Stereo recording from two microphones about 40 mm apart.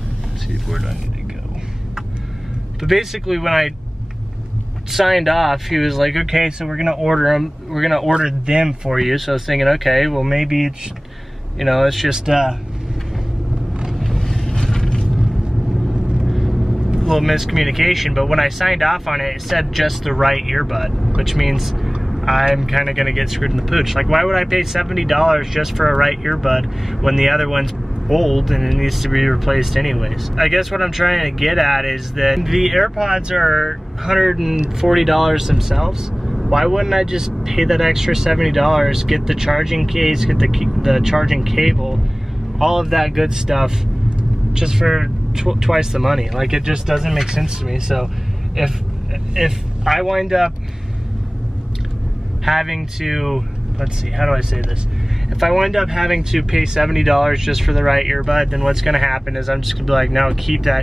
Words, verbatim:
Let's see, where do I need to go? But basically when I signed off, he was like, okay, so we're gonna order them, we're gonna order them for you. So I was thinking, okay, well maybe it's, you know, it's just uh, a little miscommunication. But when I signed off on it, it said just the right earbud, which means I'm kind of gonna get screwed in the pooch. Like, why would I pay seventy dollars just for a right earbud when the other one's old and it needs to be replaced anyways? I guess what I'm trying to get at is that the AirPods are one hundred forty dollars themselves. Why wouldn't I just pay that extra seventy dollars, get the charging case, get the, the charging cable, all of that good stuff, just for tw twice the money? Like, it just doesn't make sense to me. So if if I wind up having to, let's see, how do I say this? If I wind up having to pay seventy dollars just for the right earbud, then what's gonna happen is I'm just gonna be like, no, keep that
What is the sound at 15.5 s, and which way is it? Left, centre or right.
Vehicle, centre.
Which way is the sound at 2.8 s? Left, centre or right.
Centre.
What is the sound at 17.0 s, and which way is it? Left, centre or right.
Speech, centre.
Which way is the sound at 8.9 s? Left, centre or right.
Centre.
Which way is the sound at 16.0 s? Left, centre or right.
Right.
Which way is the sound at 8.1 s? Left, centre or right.
Centre.